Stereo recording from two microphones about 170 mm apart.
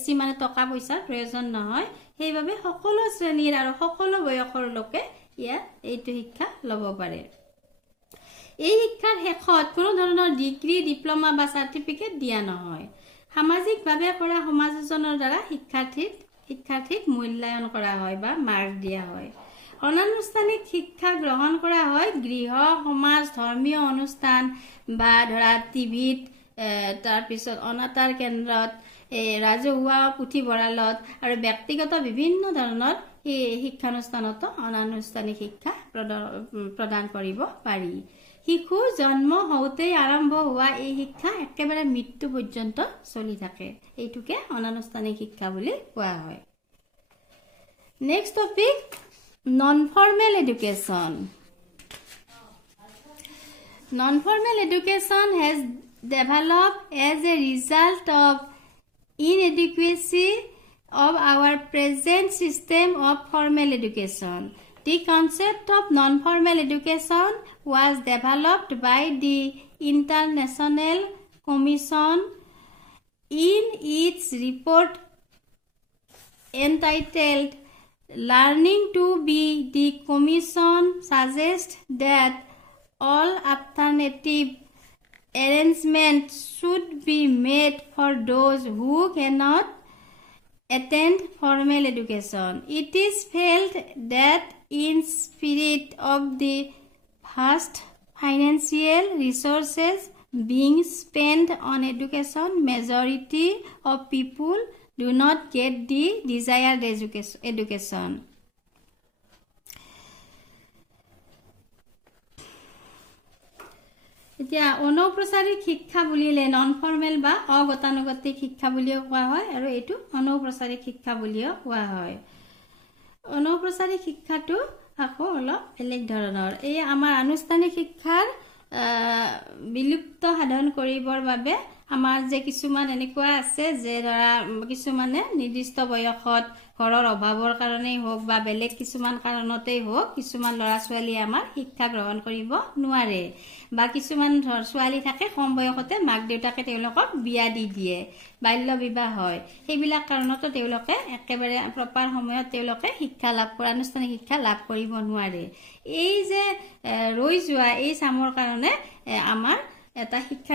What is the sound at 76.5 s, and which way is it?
Speech, 40° left (ahead or behind).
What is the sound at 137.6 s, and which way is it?
A woman's voice, 40° left (ahead or behind).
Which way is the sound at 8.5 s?
40° left (ahead or behind).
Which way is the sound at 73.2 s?
35° left (ahead or behind).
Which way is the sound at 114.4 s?
45° left (ahead or behind).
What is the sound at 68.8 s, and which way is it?
Speech, 35° left (ahead or behind).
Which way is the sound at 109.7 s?
35° left (ahead or behind).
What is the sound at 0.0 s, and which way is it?
A woman's voice, 40° left (ahead or behind).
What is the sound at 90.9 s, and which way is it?
Speech, 45° left (ahead or behind).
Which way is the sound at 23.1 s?
60° left (ahead or behind).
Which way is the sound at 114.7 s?
50° left (ahead or behind).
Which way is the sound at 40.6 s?
55° left (ahead or behind).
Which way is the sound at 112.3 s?
45° left (ahead or behind).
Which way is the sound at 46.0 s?
35° left (ahead or behind).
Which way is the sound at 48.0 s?
40° left (ahead or behind).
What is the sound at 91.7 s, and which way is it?
Speech, 45° left (ahead or behind).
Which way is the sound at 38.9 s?
50° left (ahead or behind).